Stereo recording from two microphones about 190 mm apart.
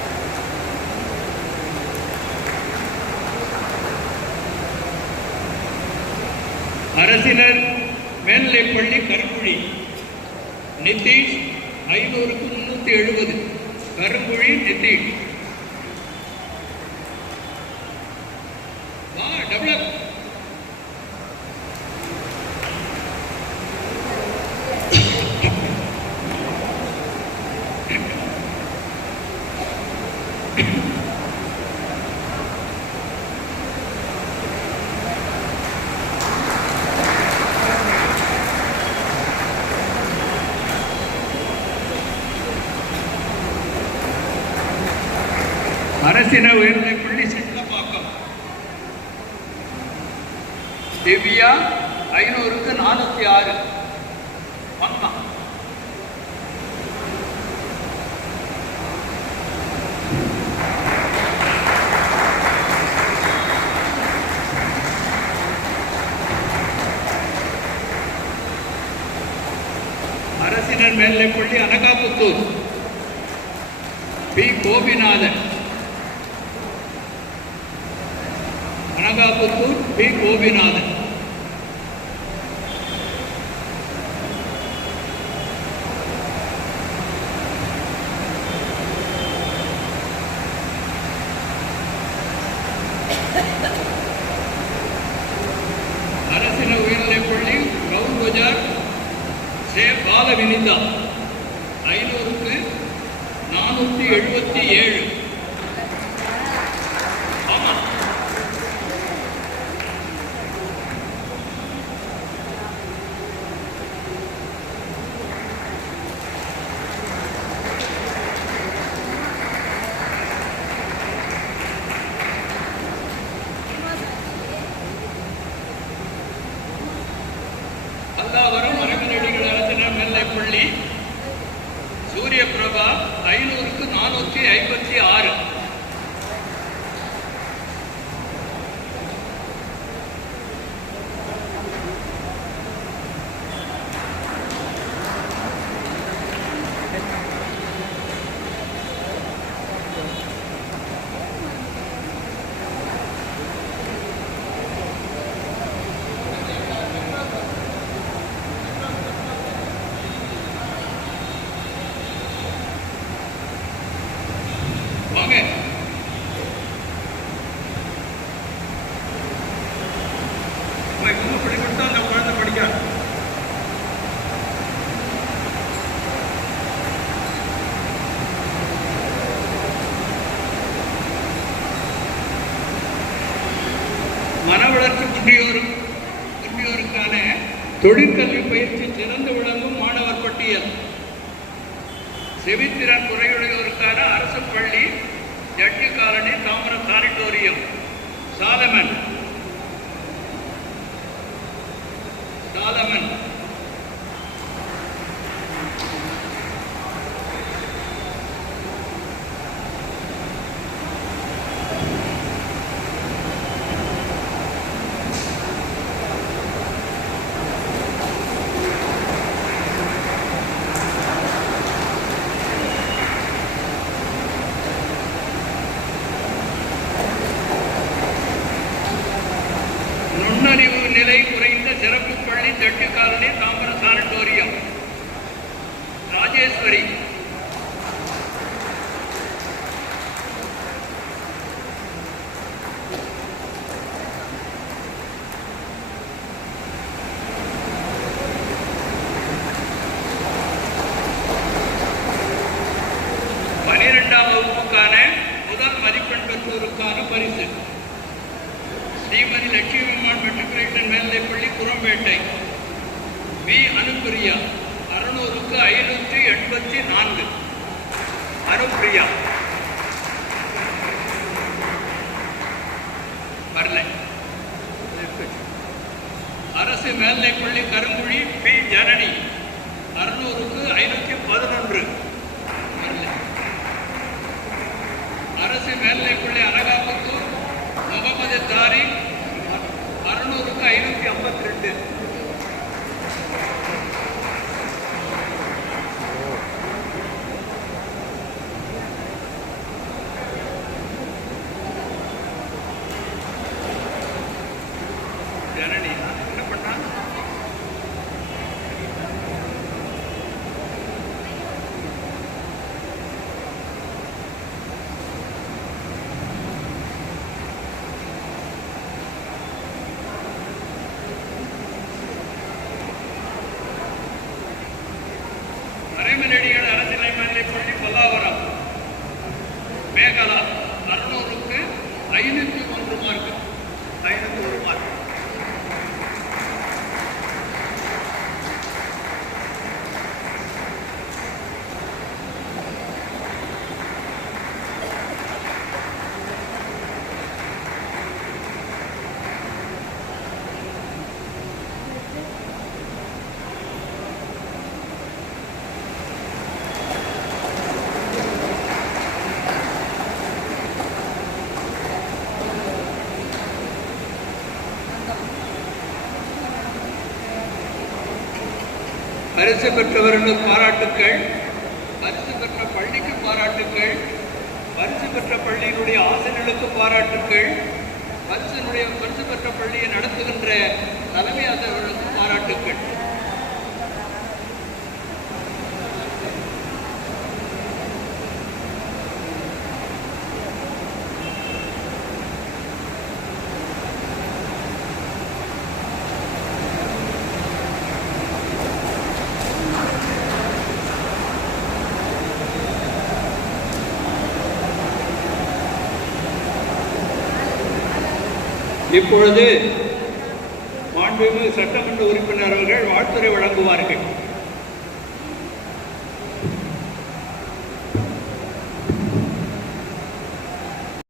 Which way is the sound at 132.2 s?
60° left (ahead or behind).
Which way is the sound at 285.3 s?
60° left (ahead or behind).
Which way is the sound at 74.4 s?
60° left (ahead or behind).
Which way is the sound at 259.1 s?
60° left (ahead or behind).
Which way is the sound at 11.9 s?
65° left (ahead or behind).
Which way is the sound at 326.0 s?
60° left (ahead or behind).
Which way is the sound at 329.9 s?
60° left (ahead or behind).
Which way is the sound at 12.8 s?
60° left (ahead or behind).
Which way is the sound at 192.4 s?
60° left (ahead or behind).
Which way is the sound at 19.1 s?
60° left (ahead or behind).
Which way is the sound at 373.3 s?
60° left (ahead or behind).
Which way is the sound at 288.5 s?
60° left (ahead or behind).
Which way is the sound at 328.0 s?
65° left (ahead or behind).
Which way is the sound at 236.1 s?
60° left (ahead or behind).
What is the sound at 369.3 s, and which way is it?
A man's voice, 60° left (ahead or behind).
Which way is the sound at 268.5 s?
60° left (ahead or behind).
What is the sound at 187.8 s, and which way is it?
A man's voice, 60° left (ahead or behind).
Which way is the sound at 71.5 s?
65° left (ahead or behind).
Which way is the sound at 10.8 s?
60° left (ahead or behind).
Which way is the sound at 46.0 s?
65° left (ahead or behind).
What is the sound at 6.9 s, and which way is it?
A man's voice, 60° left (ahead or behind).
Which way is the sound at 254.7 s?
60° left (ahead or behind).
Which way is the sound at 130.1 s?
60° left (ahead or behind).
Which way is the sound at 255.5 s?
60° left (ahead or behind).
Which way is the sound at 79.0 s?
60° left (ahead or behind).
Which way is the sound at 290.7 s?
60° left (ahead or behind).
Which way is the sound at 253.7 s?
60° left (ahead or behind).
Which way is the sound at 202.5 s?
60° left (ahead or behind).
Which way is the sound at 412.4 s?
60° left (ahead or behind).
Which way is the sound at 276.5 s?
60° left (ahead or behind).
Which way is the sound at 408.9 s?
65° left (ahead or behind).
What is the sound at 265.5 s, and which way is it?
Speech, 60° left (ahead or behind).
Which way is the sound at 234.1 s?
60° left (ahead or behind).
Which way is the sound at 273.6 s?
65° left (ahead or behind).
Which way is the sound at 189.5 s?
60° left (ahead or behind).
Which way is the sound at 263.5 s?
60° left (ahead or behind).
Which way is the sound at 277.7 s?
60° left (ahead or behind).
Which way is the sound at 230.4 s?
60° left (ahead or behind).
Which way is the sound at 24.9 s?
60° left (ahead or behind).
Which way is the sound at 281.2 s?
60° left (ahead or behind).